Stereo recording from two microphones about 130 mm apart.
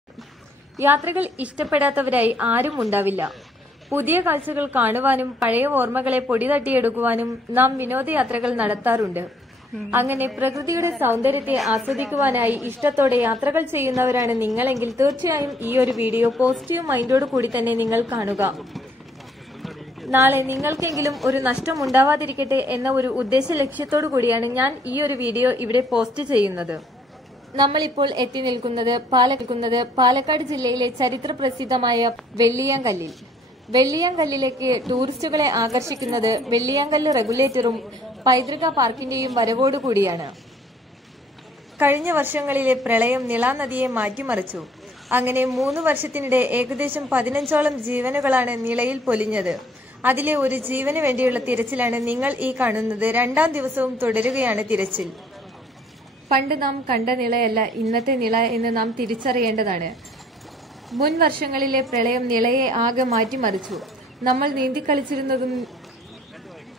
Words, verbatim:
യാത്രകൾ ഇഷ്ടപ്പെടാത്തവരായി ആരും ഉണ്ടാവില്ല. പുതിയ കാഴ്ചകൾ കാണുവാനും പഴയ ഓർമ്മകളെ പൊടി തട്ടിയെടുക്കുവാനും നാം വിനോദയാത്രകൾ നടത്താറുണ്ട്. അങ്ങനെ പ്രകൃതിയുടെ സൗന്ദര്യത്തെ ആസ്വദിക്കുവാനായി ഇഷ്ടത്തോടെ യാത്രകൾ ചെയ്യുന്നവരാണ് നിങ്ങളെങ്കിൽ തീർച്ചയായും ഈ ഒരു വീഡിയോ പോസിറ്റീവ് മൈൻഡോട് കൂടി തന്നെ നിങ്ങൾ കാണുക. നാളെ നിങ്ങൾക്കെങ്കിലും ഒരു നഷ്ടം ഉണ്ടാവാതിരിക്കട്ടെ എന്ന ഒരു ഉദ്ദേശ ലക്ഷ്യത്തോടു കൂടിയാണ് ഞാൻ ഈ ഒരു വീഡിയോ ഇവിടെ പോസ്റ്റ് ചെയ്യുന്നത്. നമ്മളിപ്പോൾ എത്തി നിൽക്കുന്നത് പാലക്കുന്നത് പാലക്കാട് ജില്ലയിലെ ചരിത്ര പ്രസിദ്ധമായ വെള്ളിയാങ്കല്ലിൽ. വെള്ളിയാങ്കല്ലിലേക്ക് ടൂറിസ്റ്റുകളെ ആകർഷിക്കുന്നത് വെള്ളിയാങ്കല്ല് റെഗുലേറ്ററും പൈതൃക പാർക്കിന്റെയും വരവോടുകൂടിയാണ്. കഴിഞ്ഞ വർഷങ്ങളിലെ പ്രളയം നിളാനദിയെ മാറ്റിമറിച്ചു. അങ്ങനെ മൂന്ന് വർഷത്തിനിടെ ഏകദേശം പതിനഞ്ചോളം ജീവനുകളാണ് നിളയിൽ പൊലിഞ്ഞത്. അതിലെ ഒരു ജീവന് വേണ്ടിയുള്ള തിരച്ചിലാണ് നിങ്ങൾ ഈ കാണുന്നത്. രണ്ടാം ദിവസവും തുടരുകയാണ് തിരച്ചിൽ. പണ്ട് നാം കണ്ട നിളയല്ല ഇന്നത്തെ നിള എന്ന് നാം തിരിച്ചറിയേണ്ടതാണ്. മുൻ വർഷങ്ങളിലെ പ്രളയം നിളയെ ആകെ മാറ്റിമറിച്ചു. നമ്മൾ നീന്തിക്കളിച്ചിരുന്നതും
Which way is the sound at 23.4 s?
25° right (ahead or behind).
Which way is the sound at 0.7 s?
15° right (ahead or behind).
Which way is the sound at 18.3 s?
Centre (ahead or behind).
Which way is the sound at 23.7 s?
15° right (ahead or behind).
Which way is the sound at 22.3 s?
15° right (ahead or behind).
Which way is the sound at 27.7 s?
40° right (ahead or behind).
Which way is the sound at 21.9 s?
20° right (ahead or behind).